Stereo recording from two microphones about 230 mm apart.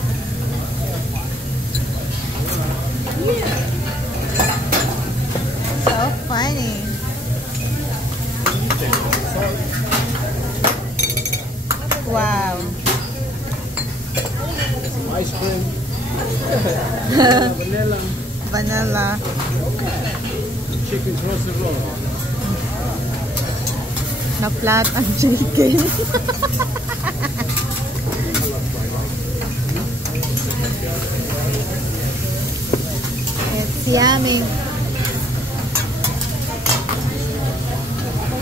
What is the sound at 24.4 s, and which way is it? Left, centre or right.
Speech, centre.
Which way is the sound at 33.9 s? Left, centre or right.
Centre.